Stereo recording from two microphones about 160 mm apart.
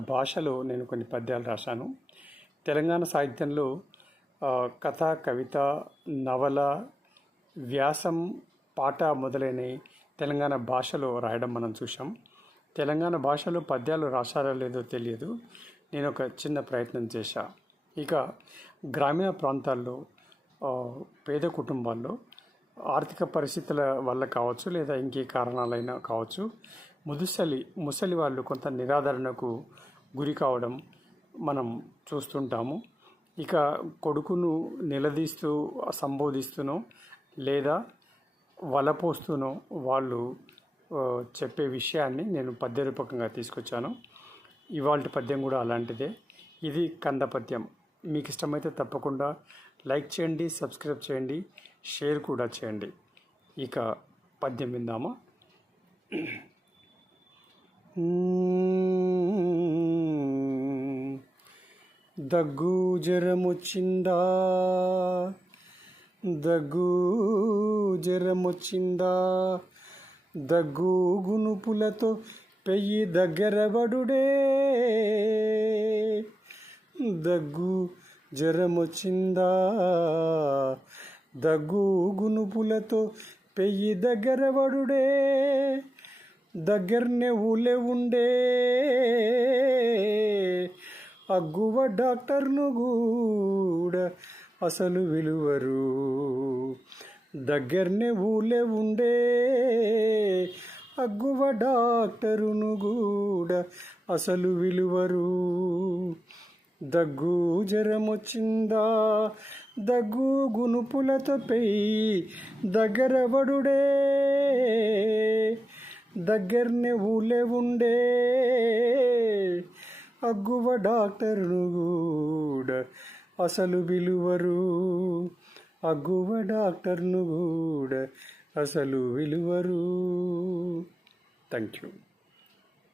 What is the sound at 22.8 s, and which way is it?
Speech, 5° right (ahead or behind).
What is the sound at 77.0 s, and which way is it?
Speech, 20° right (ahead or behind).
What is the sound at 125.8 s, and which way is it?
Music, 15° right (ahead or behind).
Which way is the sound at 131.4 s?
10° right (ahead or behind).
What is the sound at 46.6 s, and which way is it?
Speech, 10° right (ahead or behind).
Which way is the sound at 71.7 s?
35° right (ahead or behind).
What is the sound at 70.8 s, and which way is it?
Speech, 20° right (ahead or behind).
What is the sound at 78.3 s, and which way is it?
Mantra, 20° right (ahead or behind).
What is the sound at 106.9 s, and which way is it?
Speech, 15° right (ahead or behind).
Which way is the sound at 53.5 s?
5° right (ahead or behind).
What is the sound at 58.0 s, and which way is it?
Mantra, 15° right (ahead or behind).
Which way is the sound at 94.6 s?
15° right (ahead or behind).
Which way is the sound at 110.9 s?
15° right (ahead or behind).